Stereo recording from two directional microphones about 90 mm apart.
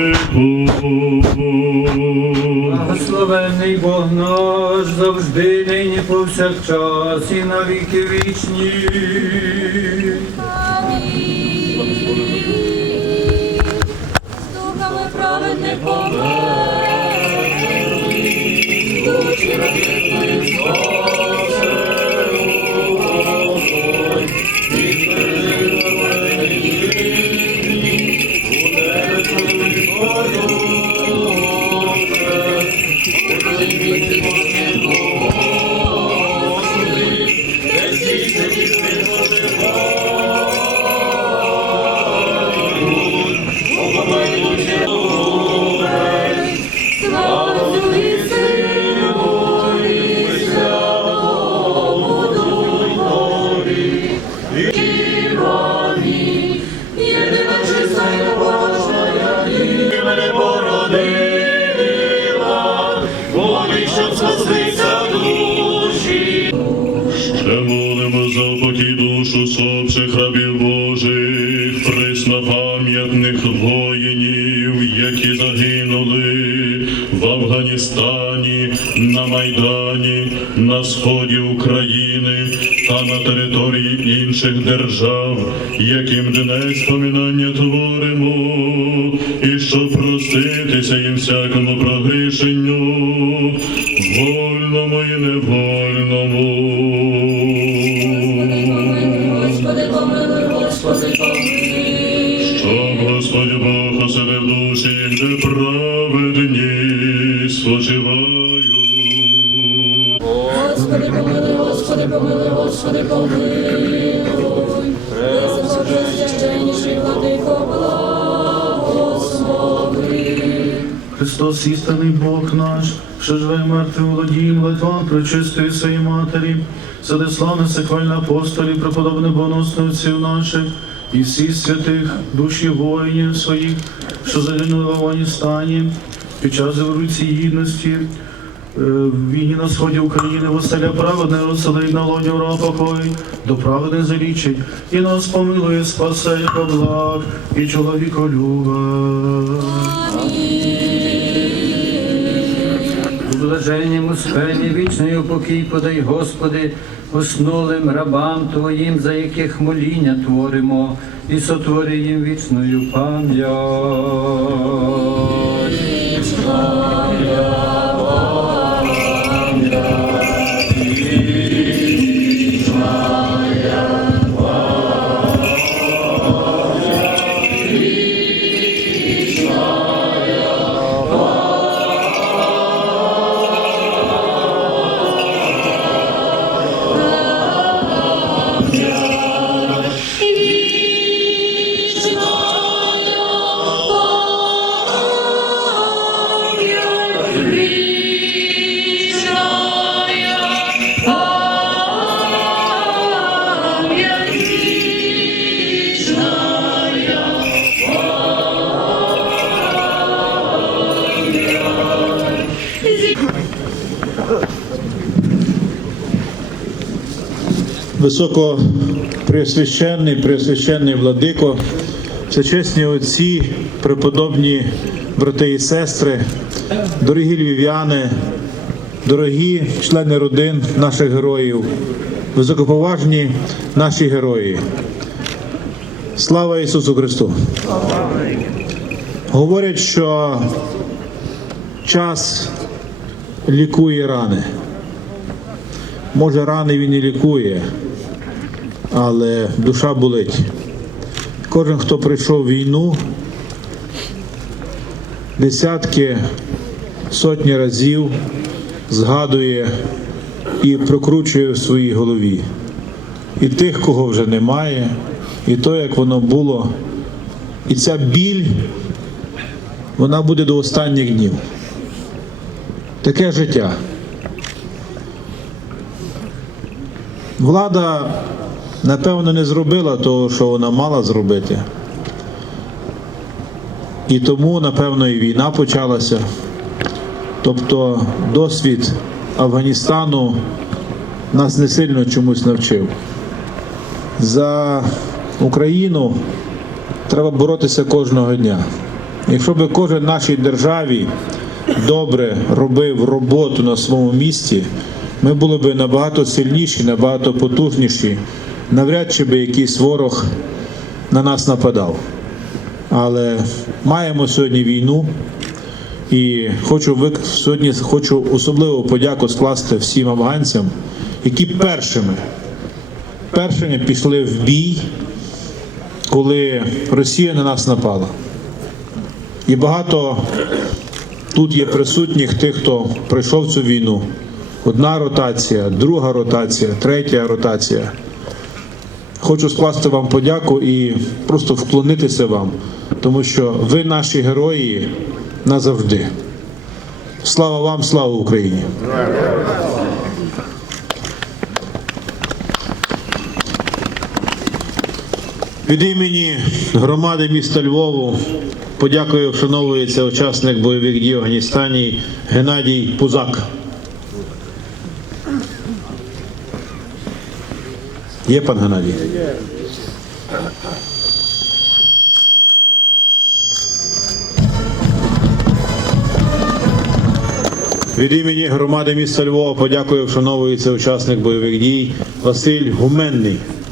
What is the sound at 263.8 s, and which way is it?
A man's voice, 40° right (ahead or behind).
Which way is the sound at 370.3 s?
40° right (ahead or behind).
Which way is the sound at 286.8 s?
40° right (ahead or behind).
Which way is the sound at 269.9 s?
40° right (ahead or behind).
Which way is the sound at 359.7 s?
40° right (ahead or behind).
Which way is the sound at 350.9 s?
5° right (ahead or behind).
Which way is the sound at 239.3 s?
40° right (ahead or behind).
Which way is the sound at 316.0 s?
45° right (ahead or behind).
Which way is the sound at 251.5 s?
40° right (ahead or behind).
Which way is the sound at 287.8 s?
40° right (ahead or behind).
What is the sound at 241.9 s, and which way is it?
A man's voice, 40° right (ahead or behind).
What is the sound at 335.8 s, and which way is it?
A man's voice, 40° right (ahead or behind).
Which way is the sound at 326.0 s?
40° right (ahead or behind).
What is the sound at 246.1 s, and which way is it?
A man's voice, 40° right (ahead or behind).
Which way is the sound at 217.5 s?
45° right (ahead or behind).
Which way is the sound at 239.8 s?
40° right (ahead or behind).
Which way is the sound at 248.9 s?
45° right (ahead or behind).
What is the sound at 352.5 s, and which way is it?
Run, 10° right (ahead or behind).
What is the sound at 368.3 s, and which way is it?
Speech, 40° right (ahead or behind).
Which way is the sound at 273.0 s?
40° right (ahead or behind).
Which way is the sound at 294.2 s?
40° right (ahead or behind).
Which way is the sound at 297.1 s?
40° right (ahead or behind).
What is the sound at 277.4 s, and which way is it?
A man's voice, 40° right (ahead or behind).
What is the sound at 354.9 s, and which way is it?
A man's voice, 50° right (ahead or behind).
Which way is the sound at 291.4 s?
40° right (ahead or behind).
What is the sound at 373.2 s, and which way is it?
Smoke detector, 45° right (ahead or behind).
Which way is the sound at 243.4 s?
45° right (ahead or behind).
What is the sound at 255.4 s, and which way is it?
A man's voice, 35° right (ahead or behind).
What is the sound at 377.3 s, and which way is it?
Run, 45° right (ahead or behind).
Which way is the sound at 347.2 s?
40° right (ahead or behind).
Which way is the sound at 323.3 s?
40° right (ahead or behind).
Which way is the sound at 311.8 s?
40° right (ahead or behind).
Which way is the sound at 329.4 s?
40° right (ahead or behind).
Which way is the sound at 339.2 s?
40° right (ahead or behind).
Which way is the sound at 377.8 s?
40° right (ahead or behind).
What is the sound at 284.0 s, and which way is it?
A man's voice, 40° right (ahead or behind).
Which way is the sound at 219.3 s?
40° right (ahead or behind).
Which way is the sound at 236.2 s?
40° right (ahead or behind).